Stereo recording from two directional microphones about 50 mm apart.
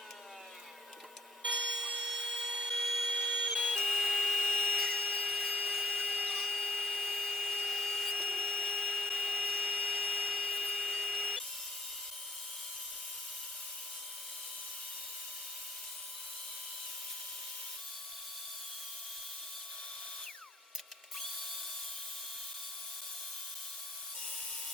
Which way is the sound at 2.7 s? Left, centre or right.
Centre.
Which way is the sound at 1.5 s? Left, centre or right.
Left.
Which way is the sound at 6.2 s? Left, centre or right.
Centre.